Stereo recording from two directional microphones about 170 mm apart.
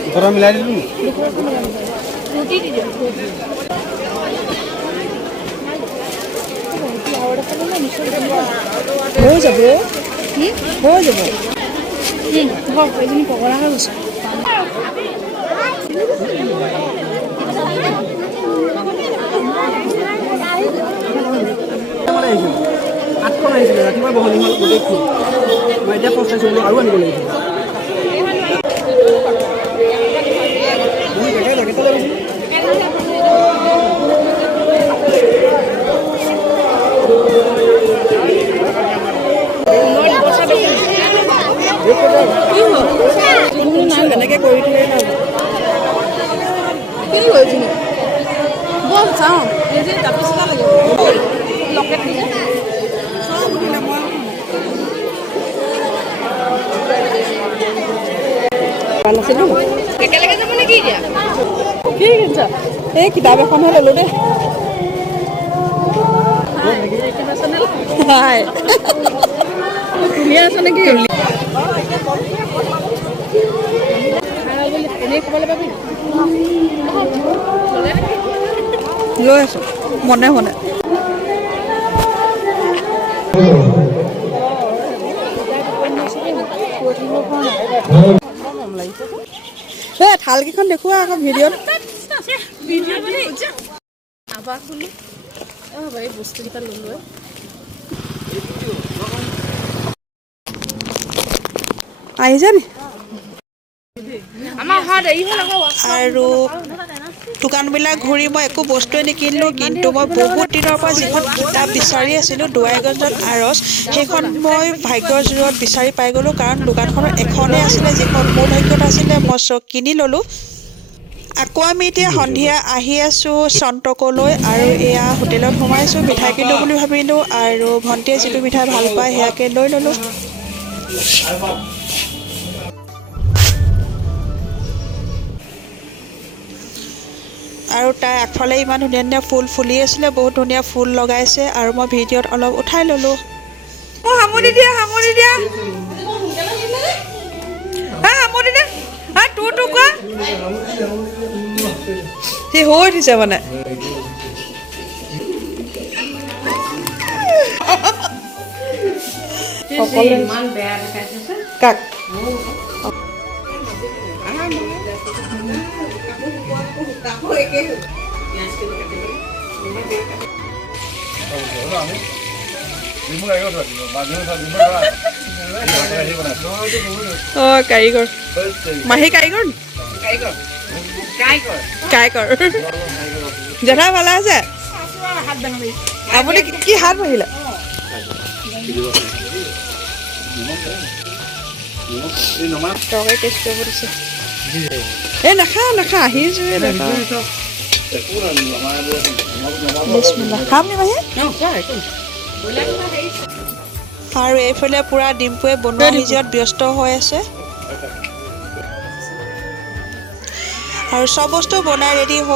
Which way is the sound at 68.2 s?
25° right (ahead or behind).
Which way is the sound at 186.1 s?
15° right (ahead or behind).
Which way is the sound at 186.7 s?
Centre (ahead or behind).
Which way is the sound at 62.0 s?
15° right (ahead or behind).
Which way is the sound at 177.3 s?
5° right (ahead or behind).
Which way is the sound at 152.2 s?
20° right (ahead or behind).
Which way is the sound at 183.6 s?
5° left (ahead or behind).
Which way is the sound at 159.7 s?
Centre (ahead or behind).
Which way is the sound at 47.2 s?
15° right (ahead or behind).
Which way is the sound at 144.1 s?
15° right (ahead or behind).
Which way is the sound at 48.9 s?
25° right (ahead or behind).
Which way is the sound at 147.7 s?
15° right (ahead or behind).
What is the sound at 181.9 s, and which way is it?
Speech, 5° right (ahead or behind).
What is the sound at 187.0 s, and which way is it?
Speech, 10° left (ahead or behind).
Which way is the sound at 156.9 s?
15° right (ahead or behind).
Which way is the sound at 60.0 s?
45° right (ahead or behind).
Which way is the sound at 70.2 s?
75° right (ahead or behind).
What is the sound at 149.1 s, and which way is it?
A child's voice, 10° right (ahead or behind).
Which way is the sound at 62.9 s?
50° right (ahead or behind).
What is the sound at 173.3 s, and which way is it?
Speech, 5° right (ahead or behind).